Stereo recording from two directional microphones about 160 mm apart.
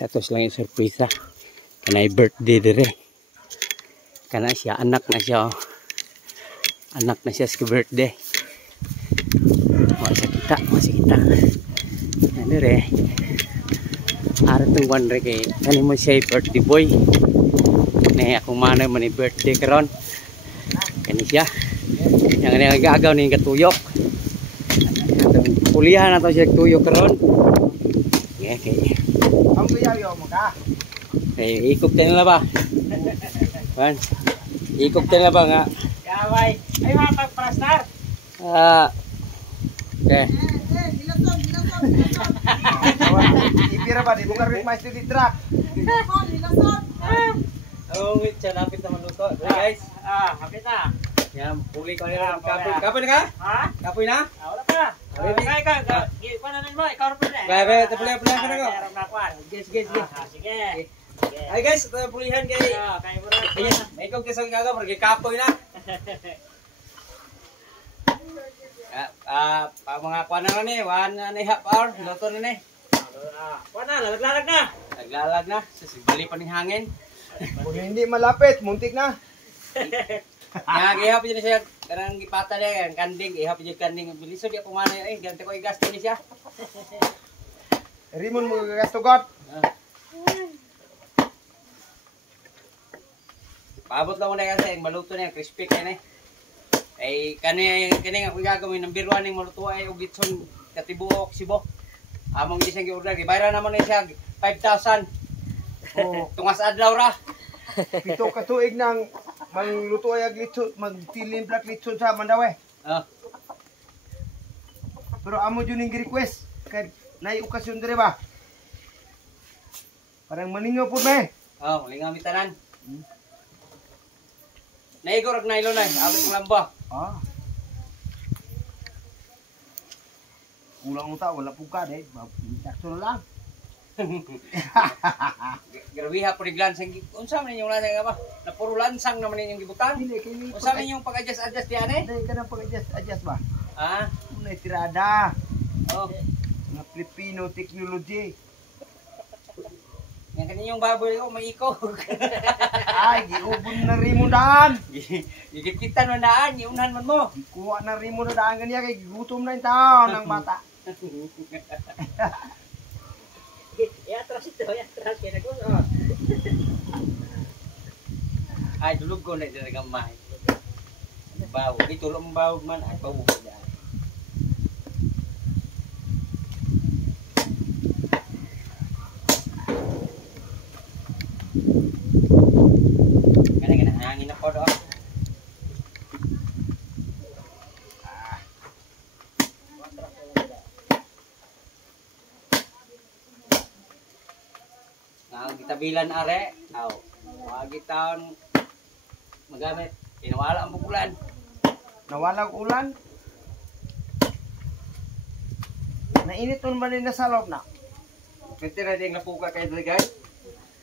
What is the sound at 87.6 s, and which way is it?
Speech, 10° right (ahead or behind).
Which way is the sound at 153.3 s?
5° left (ahead or behind).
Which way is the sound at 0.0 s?
30° left (ahead or behind).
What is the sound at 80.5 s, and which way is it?
Speech, 15° right (ahead or behind).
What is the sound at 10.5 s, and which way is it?
Speech, 10° left (ahead or behind).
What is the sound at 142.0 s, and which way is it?
Speech, 15° right (ahead or behind).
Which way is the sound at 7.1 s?
Centre (ahead or behind).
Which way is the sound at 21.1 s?
5° right (ahead or behind).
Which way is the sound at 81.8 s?
15° right (ahead or behind).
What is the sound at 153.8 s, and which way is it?
Speech, 10° right (ahead or behind).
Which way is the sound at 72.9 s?
15° right (ahead or behind).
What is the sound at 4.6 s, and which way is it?
Speech, 10° left (ahead or behind).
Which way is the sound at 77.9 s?
5° right (ahead or behind).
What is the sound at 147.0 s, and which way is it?
Speech, 10° right (ahead or behind).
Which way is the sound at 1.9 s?
45° left (ahead or behind).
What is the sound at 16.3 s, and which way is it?
Speech, centre (ahead or behind).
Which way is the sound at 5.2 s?
Centre (ahead or behind).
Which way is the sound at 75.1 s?
5° left (ahead or behind).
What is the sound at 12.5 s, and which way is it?
Speech, 5° left (ahead or behind).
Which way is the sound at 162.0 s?
15° right (ahead or behind).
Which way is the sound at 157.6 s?
15° right (ahead or behind).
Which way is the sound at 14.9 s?
15° left (ahead or behind).